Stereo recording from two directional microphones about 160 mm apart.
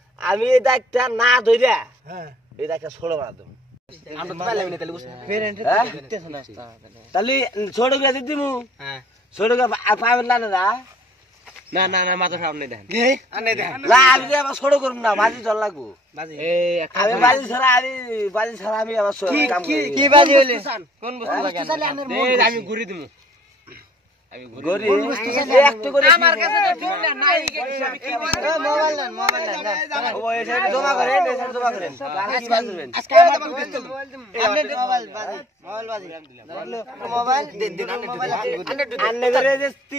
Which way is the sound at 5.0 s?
35° right (ahead or behind).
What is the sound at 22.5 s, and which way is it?
A man's voice, 90° right.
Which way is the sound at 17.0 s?
20° left (ahead or behind).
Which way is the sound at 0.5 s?
25° right (ahead or behind).